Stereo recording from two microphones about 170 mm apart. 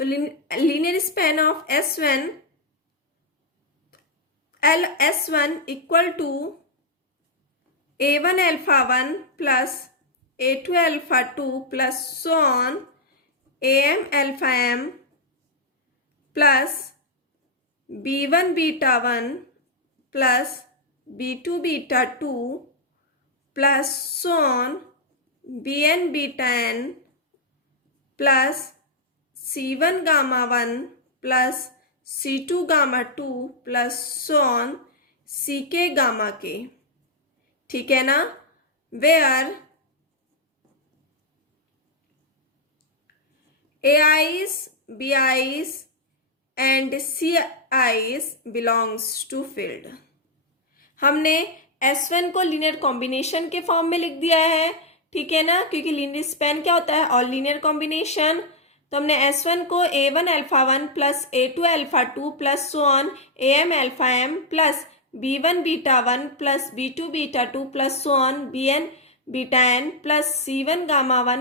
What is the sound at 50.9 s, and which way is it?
A woman's voice, 55° left (ahead or behind).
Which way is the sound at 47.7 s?
60° left (ahead or behind).